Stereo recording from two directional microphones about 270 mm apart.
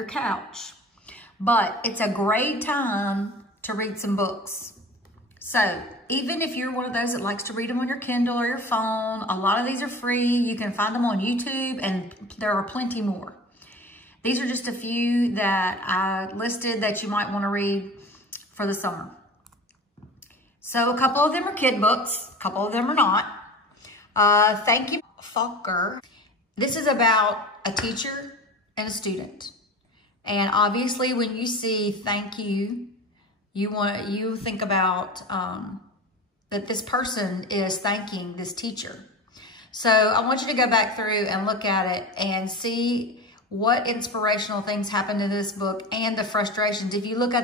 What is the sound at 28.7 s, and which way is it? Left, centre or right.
A woman's voice, centre.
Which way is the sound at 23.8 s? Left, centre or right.
Centre.